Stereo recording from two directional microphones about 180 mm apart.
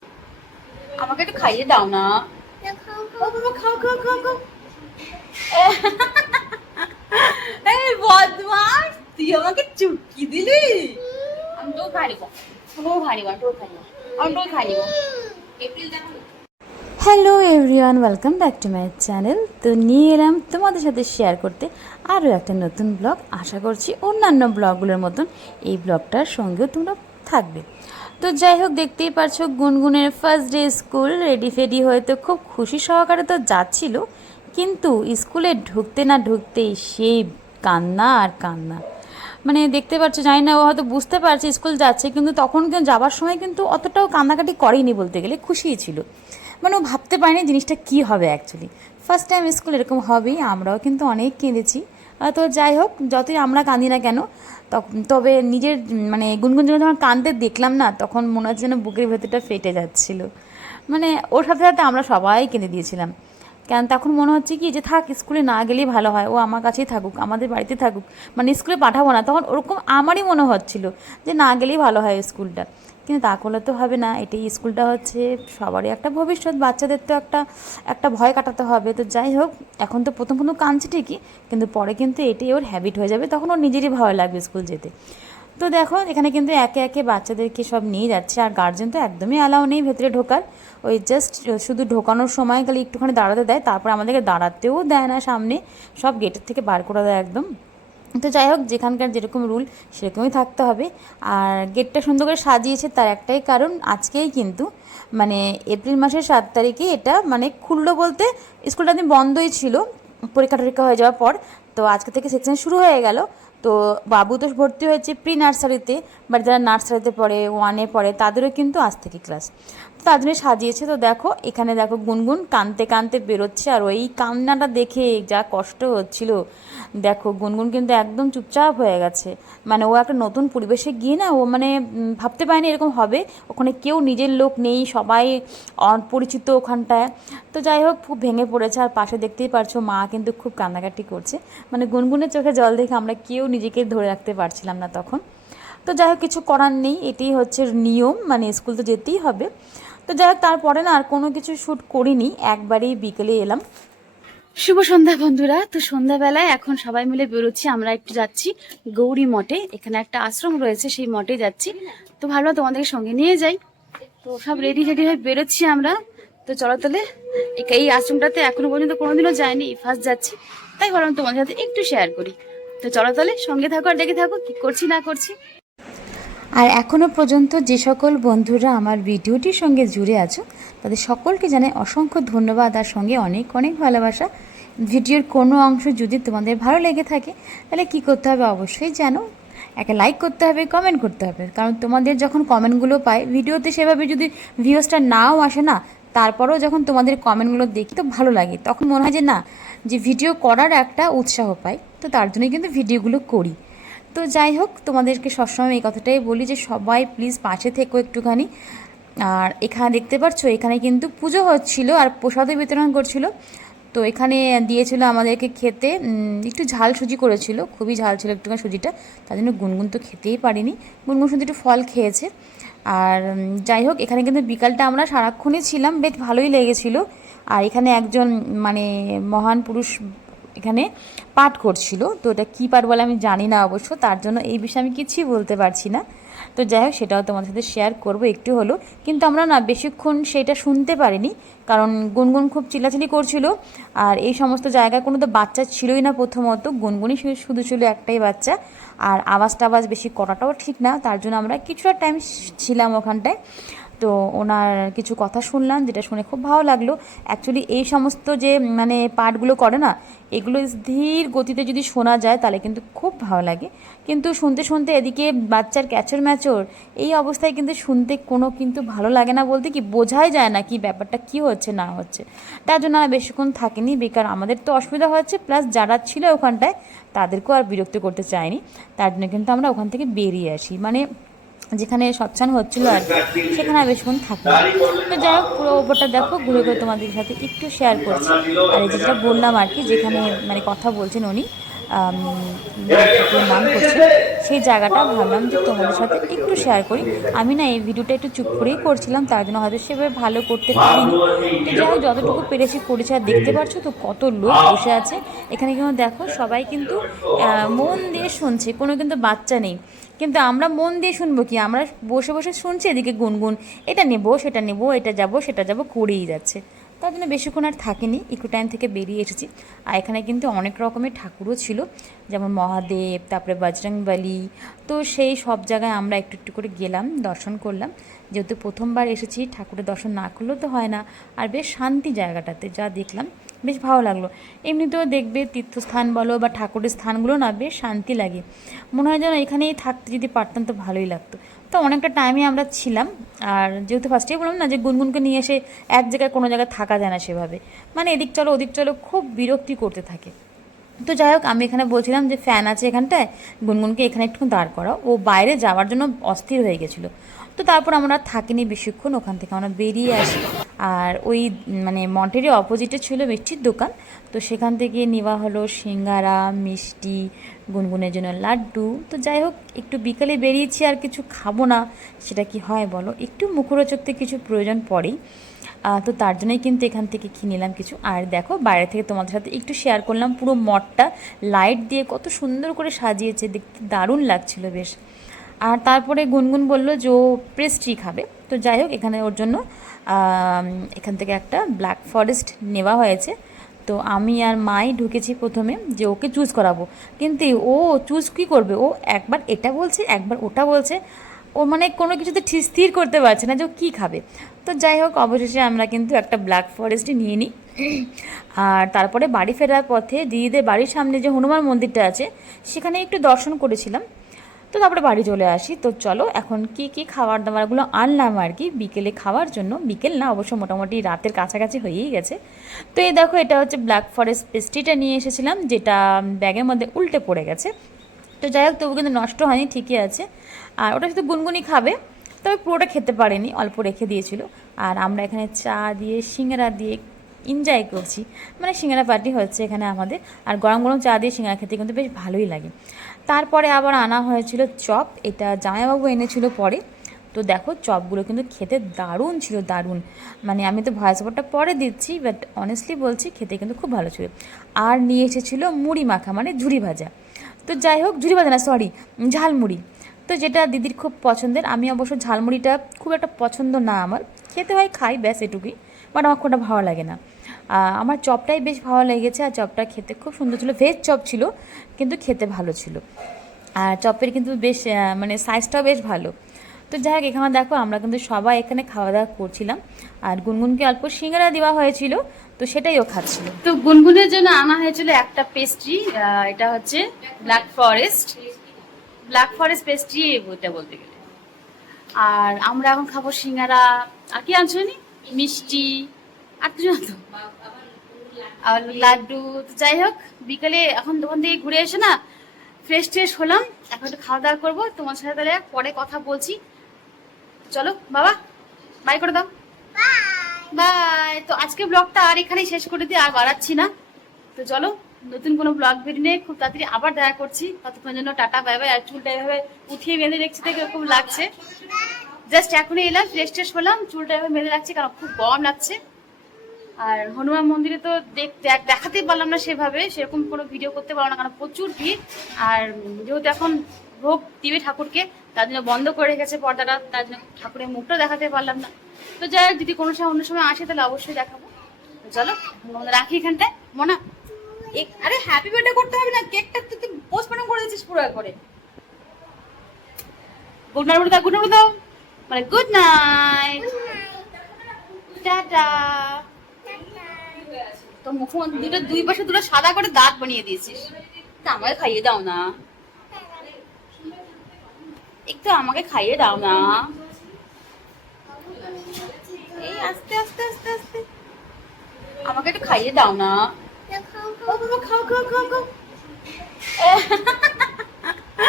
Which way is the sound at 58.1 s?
Centre (ahead or behind).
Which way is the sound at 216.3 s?
15° right (ahead or behind).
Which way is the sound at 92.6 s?
15° right (ahead or behind).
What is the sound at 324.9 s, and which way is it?
A woman's voice, 10° right (ahead or behind).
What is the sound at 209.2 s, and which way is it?
A woman's voice, 15° right (ahead or behind).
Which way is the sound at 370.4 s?
10° right (ahead or behind).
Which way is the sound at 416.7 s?
10° right (ahead or behind).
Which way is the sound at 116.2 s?
10° right (ahead or behind).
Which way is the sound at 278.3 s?
10° right (ahead or behind).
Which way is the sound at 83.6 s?
10° right (ahead or behind).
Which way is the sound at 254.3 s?
10° right (ahead or behind).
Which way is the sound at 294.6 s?
10° right (ahead or behind).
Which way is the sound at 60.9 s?
10° right (ahead or behind).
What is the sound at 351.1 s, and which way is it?
A woman's voice, 10° right (ahead or behind).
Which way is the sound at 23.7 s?
10° right (ahead or behind).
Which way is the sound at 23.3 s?
10° right (ahead or behind).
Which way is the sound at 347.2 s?
Centre (ahead or behind).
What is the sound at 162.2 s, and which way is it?
Speech, centre (ahead or behind).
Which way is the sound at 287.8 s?
10° right (ahead or behind).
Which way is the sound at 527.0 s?
Centre (ahead or behind).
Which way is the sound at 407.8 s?
10° right (ahead or behind).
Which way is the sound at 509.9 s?
10° right (ahead or behind).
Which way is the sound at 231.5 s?
15° right (ahead or behind).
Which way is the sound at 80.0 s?
15° right (ahead or behind).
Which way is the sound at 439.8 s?
10° right (ahead or behind).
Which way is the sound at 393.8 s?
5° right (ahead or behind).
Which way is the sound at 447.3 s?
5° right (ahead or behind).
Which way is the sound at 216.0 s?
5° right (ahead or behind).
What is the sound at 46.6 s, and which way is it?
A woman's voice, 15° right (ahead or behind).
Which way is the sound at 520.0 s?
10° left (ahead or behind).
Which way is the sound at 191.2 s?
20° right (ahead or behind).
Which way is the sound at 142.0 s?
5° right (ahead or behind).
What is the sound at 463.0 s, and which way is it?
A woman's voice, 5° right (ahead or behind).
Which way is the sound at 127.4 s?
5° right (ahead or behind).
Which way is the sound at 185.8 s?
15° right (ahead or behind).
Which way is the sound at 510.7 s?
10° left (ahead or behind).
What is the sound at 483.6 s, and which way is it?
A woman's voice, 10° left (ahead or behind).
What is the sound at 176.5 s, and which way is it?
A woman's voice, 20° right (ahead or behind).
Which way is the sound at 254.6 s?
15° right (ahead or behind).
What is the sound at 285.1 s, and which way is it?
A man's voice, 10° right (ahead or behind).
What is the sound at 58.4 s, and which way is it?
A woman's voice, 15° right (ahead or behind).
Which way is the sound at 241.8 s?
Centre (ahead or behind).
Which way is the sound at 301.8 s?
10° right (ahead or behind).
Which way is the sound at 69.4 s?
5° right (ahead or behind).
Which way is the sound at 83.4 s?
5° left (ahead or behind).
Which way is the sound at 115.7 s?
20° right (ahead or behind).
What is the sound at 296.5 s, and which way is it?
A man's voice, 10° right (ahead or behind).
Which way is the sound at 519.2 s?
30° left (ahead or behind).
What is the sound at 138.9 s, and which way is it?
Speech, 10° right (ahead or behind).